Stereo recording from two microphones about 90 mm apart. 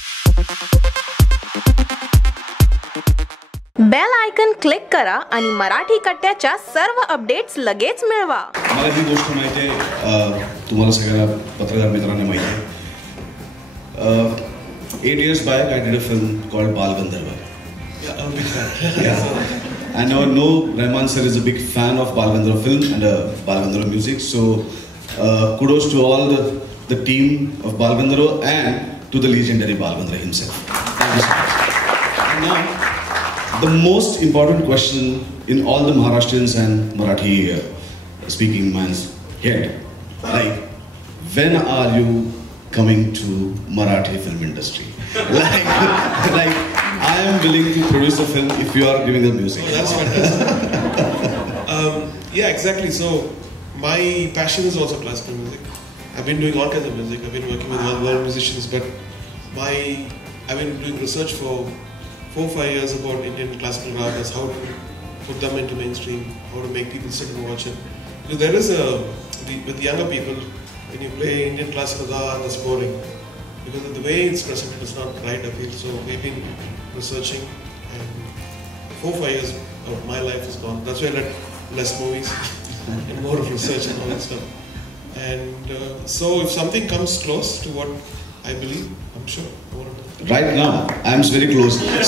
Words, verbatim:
Bell icon click करा आणि मराठी कट्ट्याच्या सर्व अपडेट्स लगेच मिळवा। मला ही गोष्ट माहिती आहे, तुम्हाला सगळ्यांना पत्रकार मित्रांना माहिती आहे, eight years back I did a film called Bal Gandharva. Yeah, oh, yeah. And I know Rahman sir is a big fan of Bal Gandharva film and uh, Bal Gandharva music. So uh, kudos to all the, the team of Bal Gandharva and to the legendary Bal Gandharva himself. Thank you so much. And now, the most important question in all the Maharashtrians and Marathi uh, speaking minds head, like, when are you coming to Marathi film industry? like, like, I am willing to produce a film if you are giving the music. Oh, that's fantastic. um, yeah, exactly. So, my passion is also classical music. I've been doing all kinds of music. I've been working with world musicians, but my I've been doing research for four, five years about Indian classical ragas, how to put them into mainstream, how to make people sit and watch it. Because there is a, with younger people, when you play Indian classical raga, that's boring. Because of the way it's presented, it's not right, I feel. So we've been researching, and four, five years of my life is gone. That's why I read less movies and more of research and all that stuff. And uh, so if something comes close to what I believe, I'm sure I want to do. Right now, I'm very close.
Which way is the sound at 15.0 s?
40° right (ahead or behind).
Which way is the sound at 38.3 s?
40° right (ahead or behind).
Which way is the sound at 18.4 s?
40° right (ahead or behind).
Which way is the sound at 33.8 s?
40° right (ahead or behind).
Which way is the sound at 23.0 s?
35° right (ahead or behind).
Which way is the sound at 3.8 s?
5° left (ahead or behind).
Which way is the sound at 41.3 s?
40° right (ahead or behind).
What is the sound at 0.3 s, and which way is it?
Music, centre (ahead or behind).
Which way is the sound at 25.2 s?
40° right (ahead or behind).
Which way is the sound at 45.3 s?
40° right (ahead or behind).